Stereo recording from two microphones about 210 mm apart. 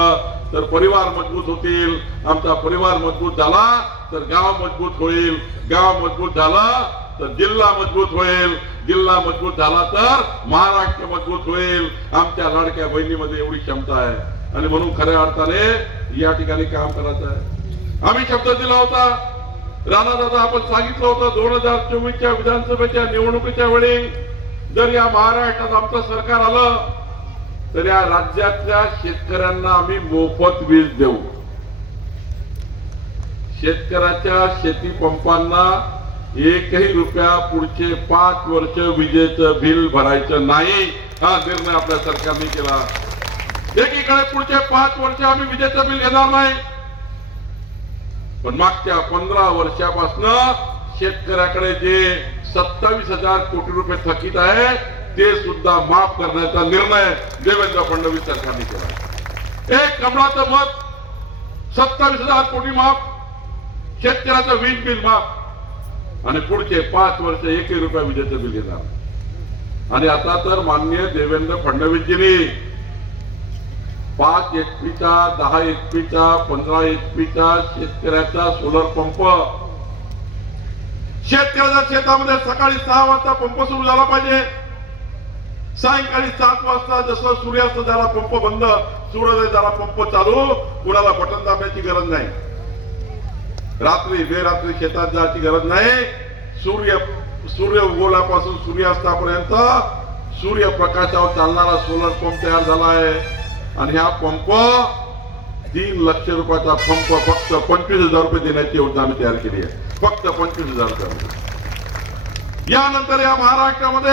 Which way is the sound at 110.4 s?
15° left (ahead or behind).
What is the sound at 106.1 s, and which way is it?
A man's voice, 15° left (ahead or behind).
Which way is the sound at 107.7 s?
15° left (ahead or behind).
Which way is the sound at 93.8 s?
15° left (ahead or behind).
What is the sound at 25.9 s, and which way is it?
A man's voice, 15° left (ahead or behind).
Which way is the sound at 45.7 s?
15° left (ahead or behind).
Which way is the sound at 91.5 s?
15° left (ahead or behind).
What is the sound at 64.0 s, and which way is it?
A man's voice, 15° left (ahead or behind).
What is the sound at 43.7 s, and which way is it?
A man's voice, 15° left (ahead or behind).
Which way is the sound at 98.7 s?
15° left (ahead or behind).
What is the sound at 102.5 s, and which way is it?
A man's voice, 15° left (ahead or behind).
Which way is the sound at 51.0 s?
15° left (ahead or behind).